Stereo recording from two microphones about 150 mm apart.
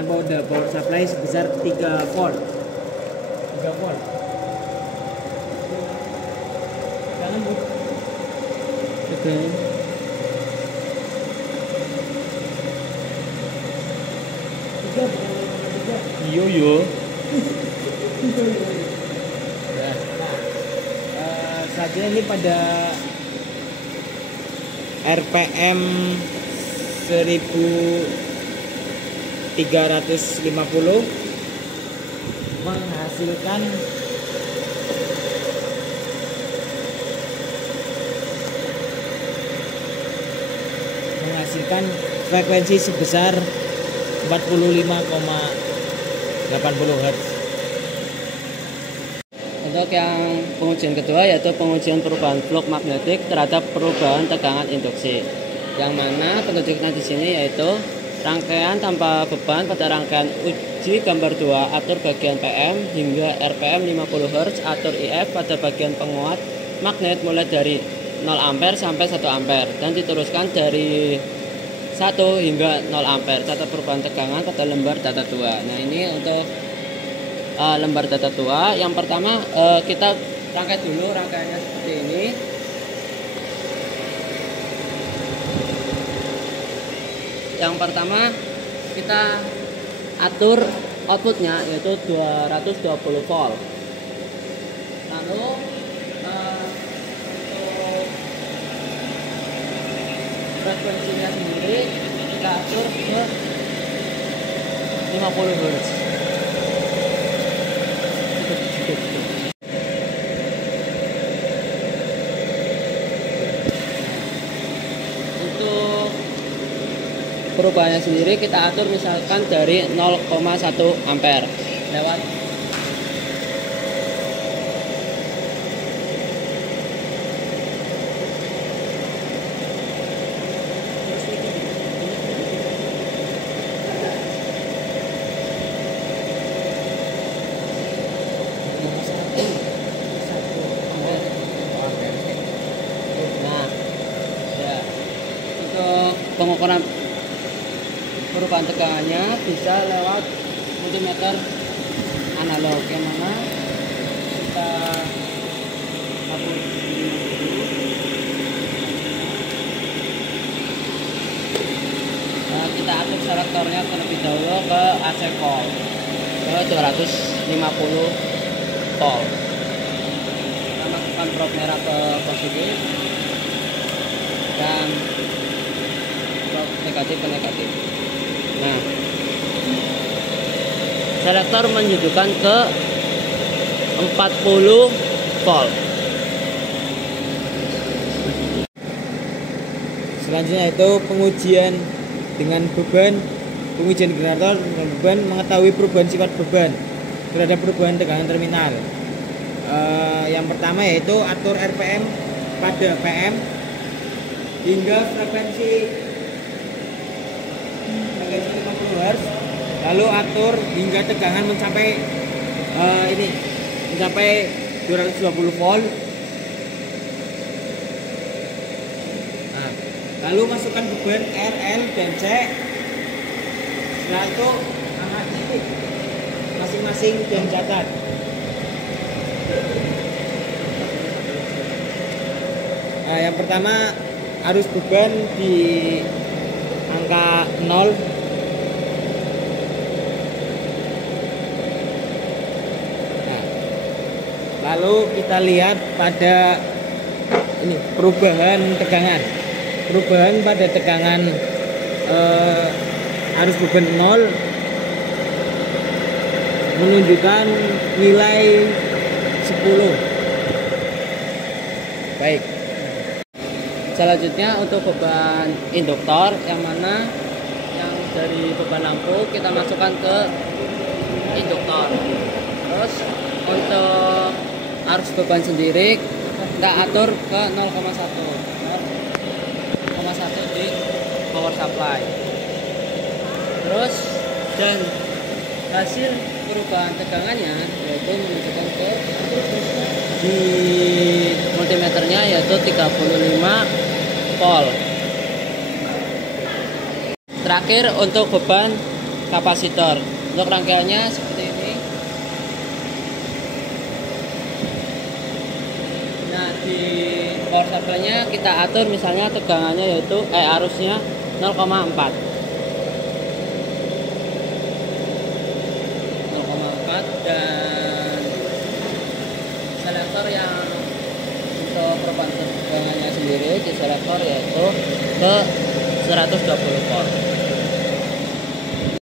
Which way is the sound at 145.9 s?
80° right.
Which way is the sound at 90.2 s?
75° right (ahead or behind).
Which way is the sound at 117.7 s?
90° right.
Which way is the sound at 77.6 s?
40° right (ahead or behind).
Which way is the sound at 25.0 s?
50° right (ahead or behind).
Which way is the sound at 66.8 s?
60° right (ahead or behind).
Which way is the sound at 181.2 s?
45° right (ahead or behind).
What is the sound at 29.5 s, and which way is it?
Speech, 50° right (ahead or behind).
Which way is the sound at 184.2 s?
50° right (ahead or behind).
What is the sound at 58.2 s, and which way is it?
Speech, 35° right (ahead or behind).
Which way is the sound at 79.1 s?
55° right (ahead or behind).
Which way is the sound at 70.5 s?
55° right (ahead or behind).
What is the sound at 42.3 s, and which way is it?
Speech, 50° left (ahead or behind).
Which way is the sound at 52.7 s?
40° right (ahead or behind).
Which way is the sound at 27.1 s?
45° right (ahead or behind).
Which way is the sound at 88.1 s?
90° right.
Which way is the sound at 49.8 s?
90° right.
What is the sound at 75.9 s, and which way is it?
Speech, 90° right.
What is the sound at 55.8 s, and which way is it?
Speech, 90° right.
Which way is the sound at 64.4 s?
35° right (ahead or behind).